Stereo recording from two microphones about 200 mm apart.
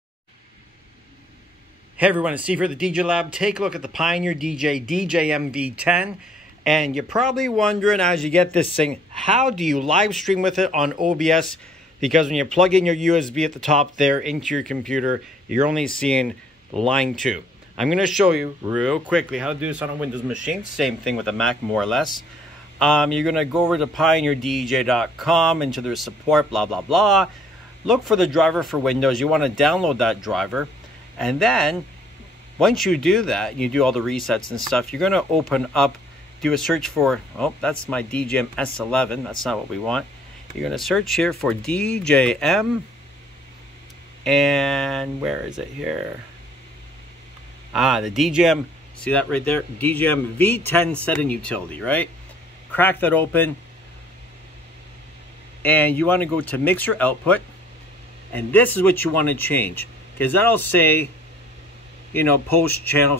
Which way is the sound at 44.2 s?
Centre (ahead or behind).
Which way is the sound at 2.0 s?
5° right (ahead or behind).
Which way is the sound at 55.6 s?
10° left (ahead or behind).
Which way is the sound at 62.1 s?
10° left (ahead or behind).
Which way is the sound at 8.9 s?
35° right (ahead or behind).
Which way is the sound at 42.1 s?
5° left (ahead or behind).